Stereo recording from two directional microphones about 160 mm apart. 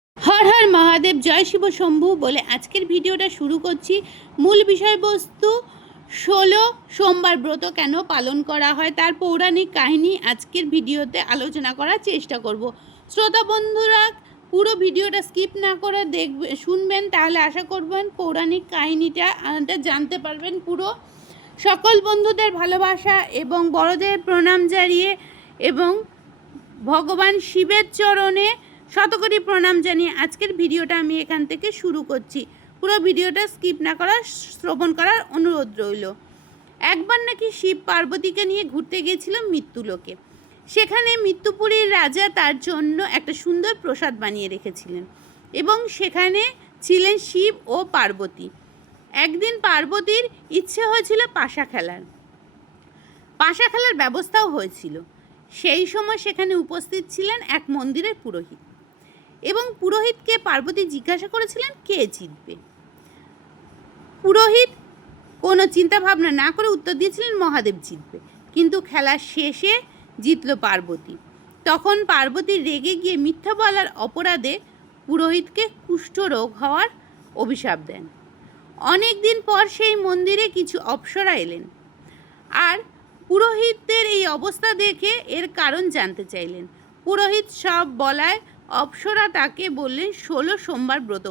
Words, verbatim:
হর হর মহাদেব, জয় শিব শম্ভু বলে আজকের ভিডিওটা শুরু করছি। মূল বিষয়বস্তু ষোলো সোমবার ব্রত কেন পালন করা হয় তার পৌরাণিক কাহিনী আজকের ভিডিওতে আলোচনা করার চেষ্টা করব। শ্রোতা বন্ধুরা পুরো ভিডিওটা স্কিপ না করে দেখবে শুনবেন, তাহলে আশা করবেন পৌরাণিক কাহিনীটা জানতে পারবেন পুরো। সকল বন্ধুদের ভালোবাসা এবং বড়দের প্রণাম জানিয়ে এবং ভগবান শিবের চরণে শতকোটি প্রণাম জানিয়ে আজকের ভিডিওটা আমি এখান থেকে শুরু করছি। পুরো ভিডিওটা স্কিপ না করার শ্রবণ করার অনুরোধ রইল। একবার নাকি শিব পার্বতীকে নিয়ে ঘুরতে গিয়েছিল মৃত্যুলোকে। সেখানে মৃত্যুপুরীর রাজা তার জন্য একটা সুন্দর প্রসাদ বানিয়ে রেখেছিলেন এবং সেখানে ছিলেন শিব ও পার্বতী। একদিন পার্বতীর ইচ্ছে হয়েছিল পাশা খেলার পাশা খেলার ব্যবস্থাও হয়েছিল। সেই সময় সেখানে উপস্থিত ছিলেন এক মন্দিরের পুরোহিত এবং পুরোহিতকে পার্বতী জিজ্ঞাসা করেছিলেন কে জিতবে। পুরোহিত কোনো চিন্তা ভাবনা না করে উত্তর দিয়েছিলেন মহাদেব জিতবে। কিন্তু খেলার শেষে জিতল পার্বতী। তখন পার্বতী রেগে গিয়ে মিথ্যা বলার অপরাধে পুরোহিতকে কুষ্ঠরোগ হওয়ার অভিশাপ দেন। অনেক দিন পর সেই মন্দিরে কিছু অপ্সরা এলেন আর পুরোহিতদের এই অবস্থা দেখে এর কারণ জানতে চাইলেন। পুরোহিত সব বলায় অপ্সরা তাকে বললেন ষোলো সোমবার ব্রত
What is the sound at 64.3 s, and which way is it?
A woman's voice, 15° right (ahead or behind).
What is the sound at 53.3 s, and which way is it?
A woman's voice, 15° right (ahead or behind).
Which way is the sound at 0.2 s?
40° right (ahead or behind).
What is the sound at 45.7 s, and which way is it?
A woman's voice, 15° right (ahead or behind).